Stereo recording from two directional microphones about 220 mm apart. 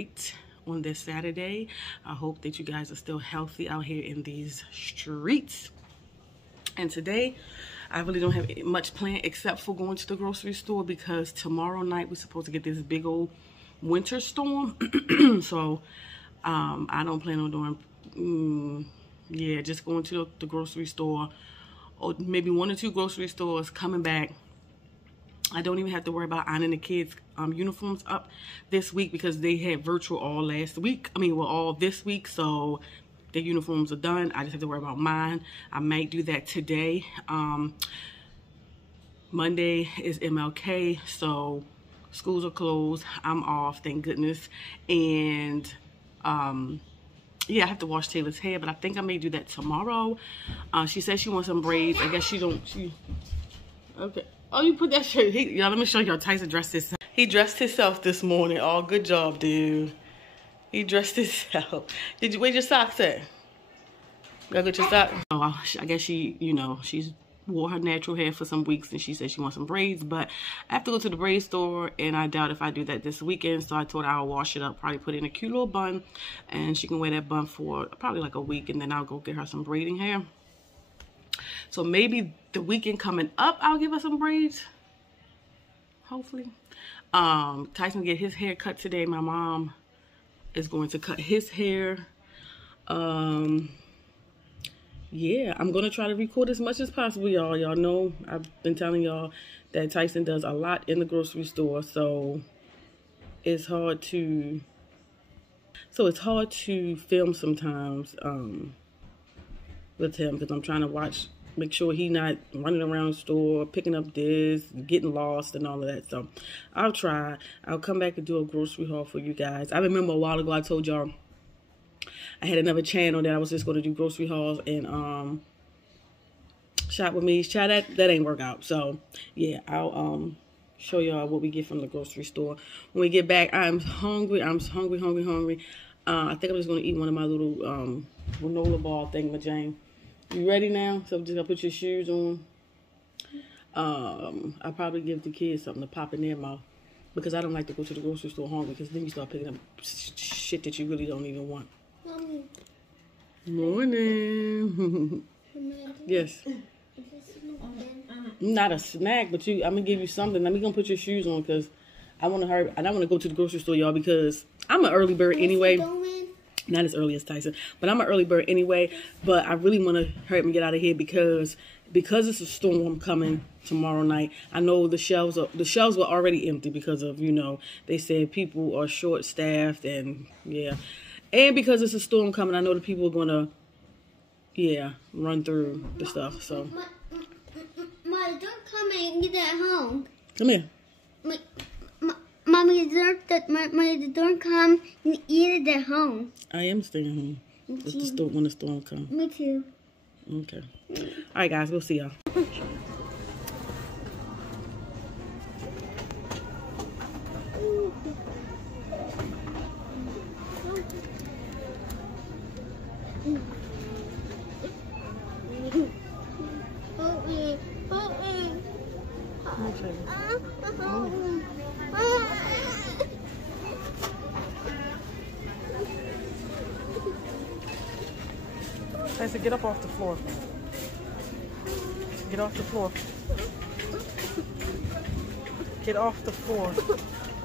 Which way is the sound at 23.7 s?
Centre (ahead or behind).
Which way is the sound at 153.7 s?
15° right (ahead or behind).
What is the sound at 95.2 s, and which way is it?
Speech, centre (ahead or behind).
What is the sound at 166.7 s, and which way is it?
Speech, 5° right (ahead or behind).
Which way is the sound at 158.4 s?
Centre (ahead or behind).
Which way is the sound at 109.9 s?
Centre (ahead or behind).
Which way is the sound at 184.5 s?
Centre (ahead or behind).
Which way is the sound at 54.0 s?
5° left (ahead or behind).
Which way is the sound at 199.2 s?
15° left (ahead or behind).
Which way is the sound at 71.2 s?
5° right (ahead or behind).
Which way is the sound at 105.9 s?
Centre (ahead or behind).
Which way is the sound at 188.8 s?
25° left (ahead or behind).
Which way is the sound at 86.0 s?
10° right (ahead or behind).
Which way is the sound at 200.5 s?
5° right (ahead or behind).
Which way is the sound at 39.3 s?
Centre (ahead or behind).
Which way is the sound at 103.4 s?
5° right (ahead or behind).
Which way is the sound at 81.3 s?
5° right (ahead or behind).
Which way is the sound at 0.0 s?
Centre (ahead or behind).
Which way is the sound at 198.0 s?
35° right (ahead or behind).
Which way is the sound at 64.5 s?
Centre (ahead or behind).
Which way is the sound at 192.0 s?
10° left (ahead or behind).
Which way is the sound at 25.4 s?
5° right (ahead or behind).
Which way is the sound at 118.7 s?
5° right (ahead or behind).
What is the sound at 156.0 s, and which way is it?
A woman's voice, centre (ahead or behind).